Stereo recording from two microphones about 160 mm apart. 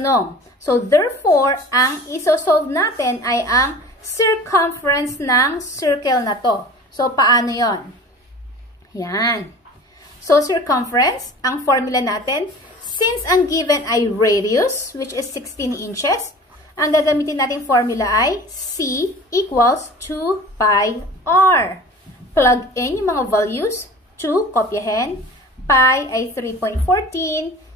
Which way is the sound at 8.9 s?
20° left (ahead or behind).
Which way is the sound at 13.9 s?
20° left (ahead or behind).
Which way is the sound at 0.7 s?
20° left (ahead or behind).